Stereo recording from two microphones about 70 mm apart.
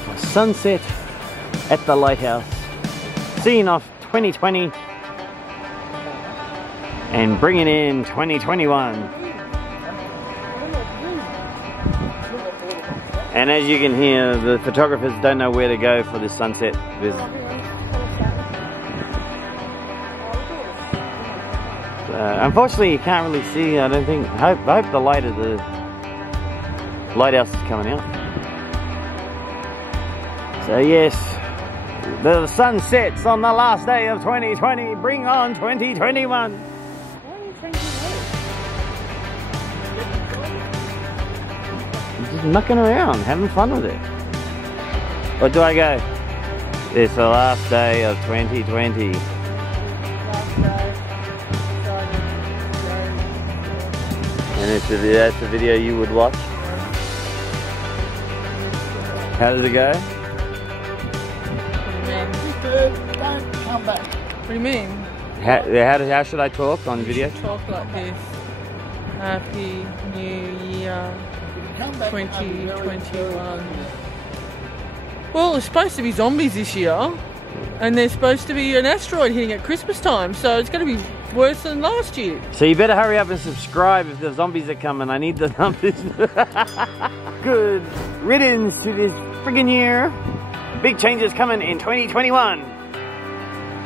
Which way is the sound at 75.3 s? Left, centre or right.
Centre.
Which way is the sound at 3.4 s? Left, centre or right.
Left.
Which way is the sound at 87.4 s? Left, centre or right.
Left.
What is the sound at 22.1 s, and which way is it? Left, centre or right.
Speech, left.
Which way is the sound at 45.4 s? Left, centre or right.
Left.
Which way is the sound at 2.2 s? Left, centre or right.
Left.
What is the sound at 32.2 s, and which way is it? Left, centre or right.
A man's voice, left.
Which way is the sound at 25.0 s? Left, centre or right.
Left.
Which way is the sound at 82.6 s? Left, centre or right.
Centre.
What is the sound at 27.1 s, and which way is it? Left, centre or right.
Speech, left.